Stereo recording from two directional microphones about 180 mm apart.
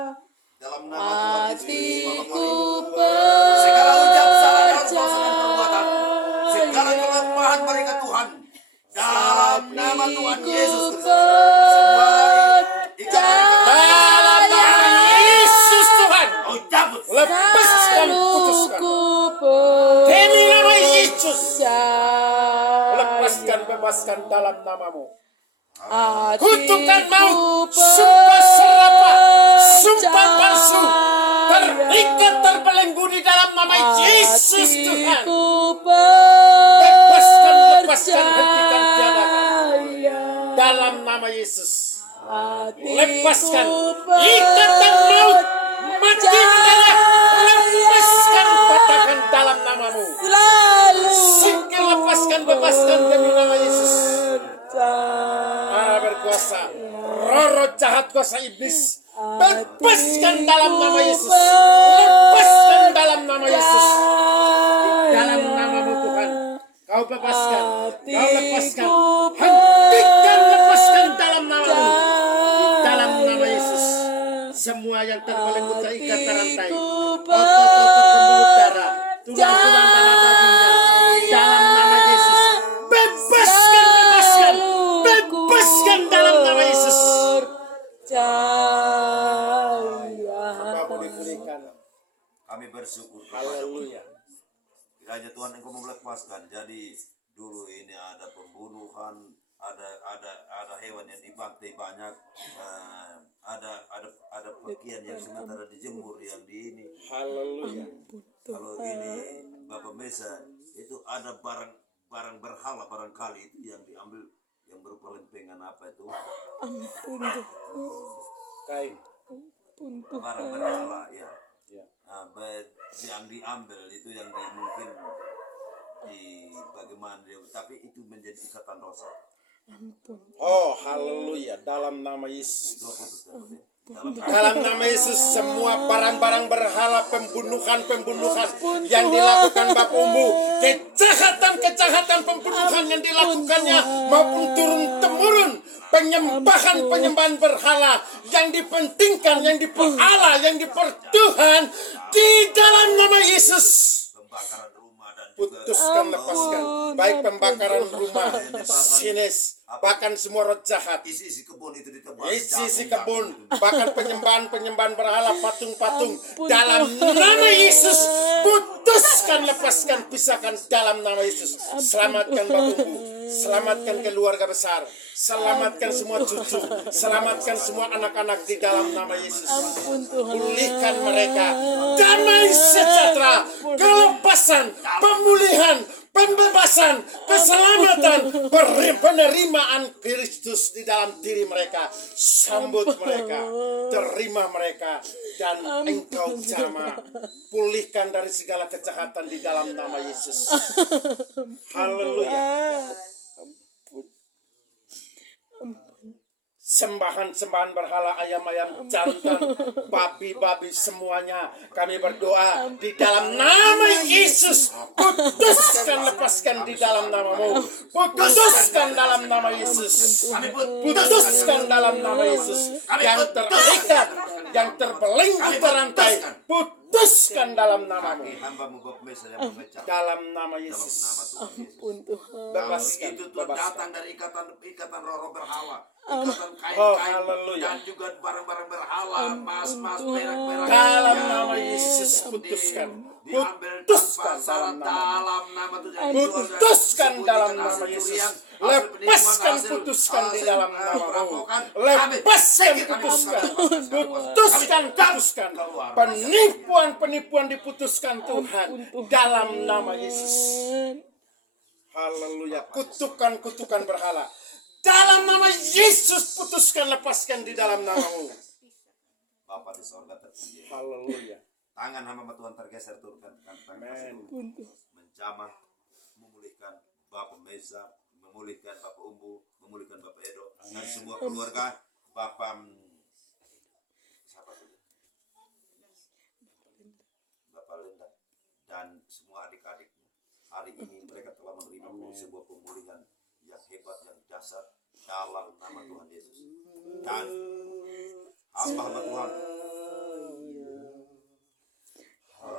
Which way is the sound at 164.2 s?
40° right (ahead or behind).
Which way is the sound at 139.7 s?
30° right (ahead or behind).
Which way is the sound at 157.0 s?
40° right (ahead or behind).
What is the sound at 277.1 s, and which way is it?
A man's voice, 20° left (ahead or behind).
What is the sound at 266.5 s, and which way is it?
Speech, 40° right (ahead or behind).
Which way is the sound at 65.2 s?
55° right (ahead or behind).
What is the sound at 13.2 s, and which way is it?
Singing, 25° right (ahead or behind).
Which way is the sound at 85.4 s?
45° right (ahead or behind).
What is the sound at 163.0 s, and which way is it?
Speech, 30° right (ahead or behind).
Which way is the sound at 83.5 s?
25° right (ahead or behind).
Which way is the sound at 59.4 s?
35° right (ahead or behind).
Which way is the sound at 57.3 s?
35° right (ahead or behind).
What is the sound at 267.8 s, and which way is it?
Speech, 30° right (ahead or behind).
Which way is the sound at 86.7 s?
20° right (ahead or behind).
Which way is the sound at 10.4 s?
30° right (ahead or behind).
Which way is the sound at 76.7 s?
25° right (ahead or behind).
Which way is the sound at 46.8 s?
25° right (ahead or behind).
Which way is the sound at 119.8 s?
30° right (ahead or behind).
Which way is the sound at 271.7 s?
20° left (ahead or behind).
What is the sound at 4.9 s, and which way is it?
Music, 25° right (ahead or behind).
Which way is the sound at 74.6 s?
55° right (ahead or behind).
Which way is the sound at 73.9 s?
25° right (ahead or behind).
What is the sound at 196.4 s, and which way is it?
A man's voice, 40° right (ahead or behind).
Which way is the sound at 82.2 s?
25° right (ahead or behind).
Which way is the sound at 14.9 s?
30° right (ahead or behind).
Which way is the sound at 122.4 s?
15° left (ahead or behind).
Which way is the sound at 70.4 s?
30° right (ahead or behind).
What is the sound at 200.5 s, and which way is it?
A man's voice, 25° right (ahead or behind).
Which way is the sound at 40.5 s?
30° right (ahead or behind).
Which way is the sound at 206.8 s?
40° right (ahead or behind).